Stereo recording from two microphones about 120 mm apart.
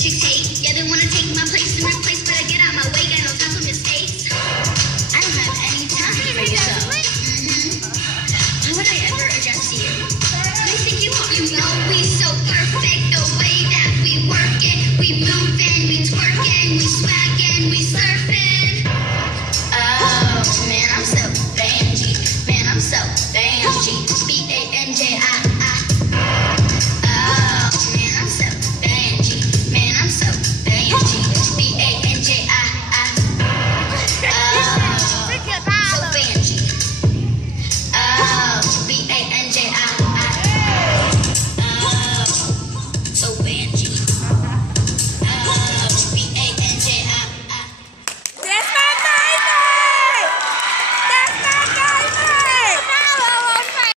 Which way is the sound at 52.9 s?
25° left (ahead or behind).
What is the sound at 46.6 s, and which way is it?
Music, 55° left (ahead or behind).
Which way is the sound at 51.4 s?
10° left (ahead or behind).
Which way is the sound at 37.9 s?
30° left (ahead or behind).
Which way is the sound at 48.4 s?
5° left (ahead or behind).